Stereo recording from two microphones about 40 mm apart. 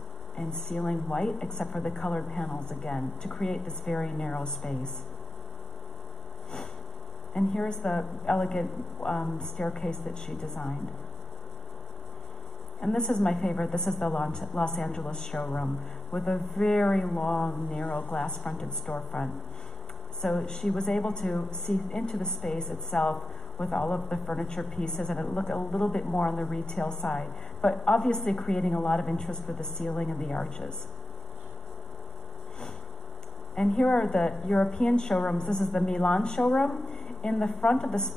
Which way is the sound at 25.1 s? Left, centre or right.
Left.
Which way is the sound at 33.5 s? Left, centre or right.
Centre.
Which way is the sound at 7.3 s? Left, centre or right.
Centre.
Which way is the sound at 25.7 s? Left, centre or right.
Centre.